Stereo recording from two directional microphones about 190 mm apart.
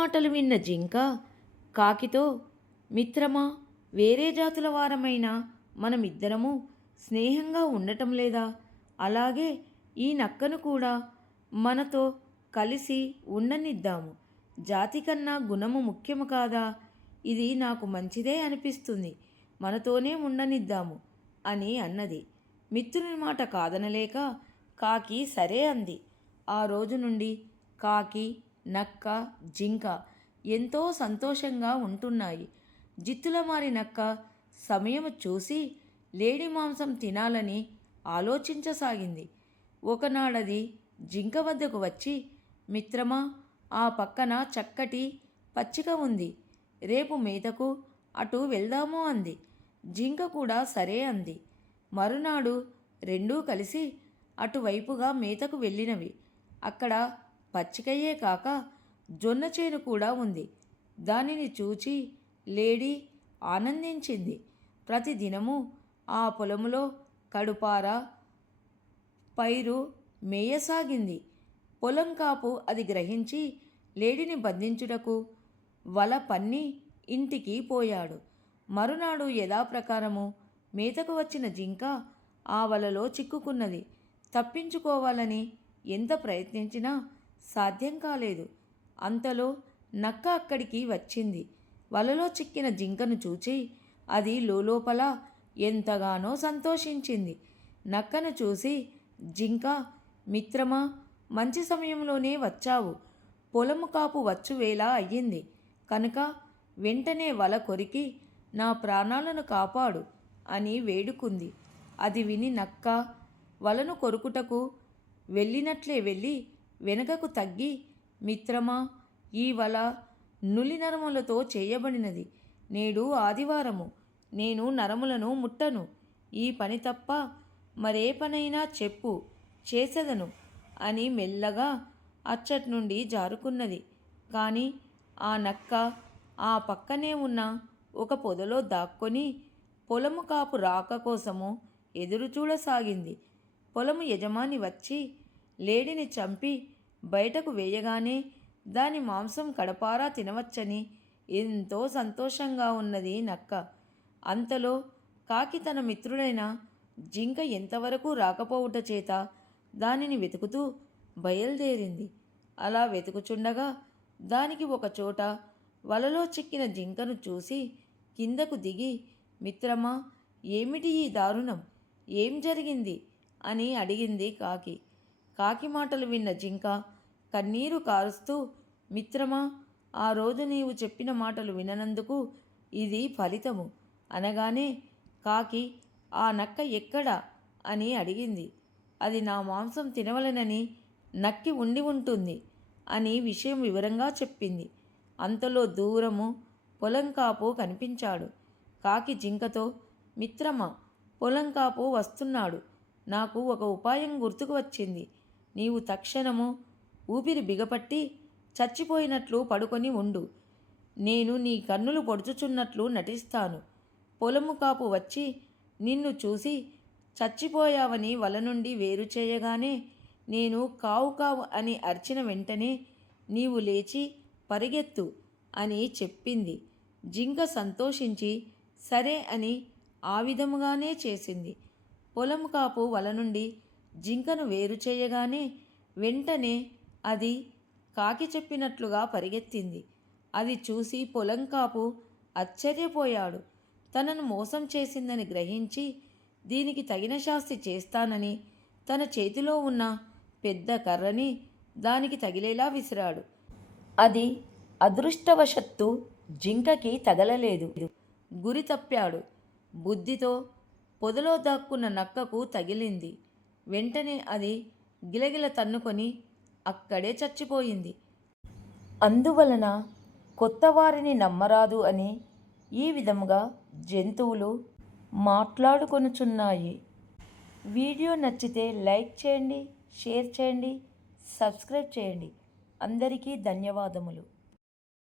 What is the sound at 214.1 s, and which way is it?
A woman's voice, 15° left (ahead or behind).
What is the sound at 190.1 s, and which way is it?
Speech, 15° left (ahead or behind).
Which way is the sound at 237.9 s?
15° left (ahead or behind).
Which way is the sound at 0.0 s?
5° left (ahead or behind).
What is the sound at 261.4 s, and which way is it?
A woman's voice, 15° left (ahead or behind).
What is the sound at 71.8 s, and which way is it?
A woman's voice, 15° left (ahead or behind).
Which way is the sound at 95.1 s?
15° left (ahead or behind).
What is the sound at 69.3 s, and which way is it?
A woman's voice, 15° left (ahead or behind).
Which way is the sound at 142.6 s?
15° left (ahead or behind).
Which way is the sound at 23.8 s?
10° left (ahead or behind).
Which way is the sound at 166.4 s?
15° left (ahead or behind).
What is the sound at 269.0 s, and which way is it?
A woman's voice, 10° left (ahead or behind).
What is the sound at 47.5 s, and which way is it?
A woman's voice, 15° left (ahead or behind).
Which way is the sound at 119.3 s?
15° left (ahead or behind).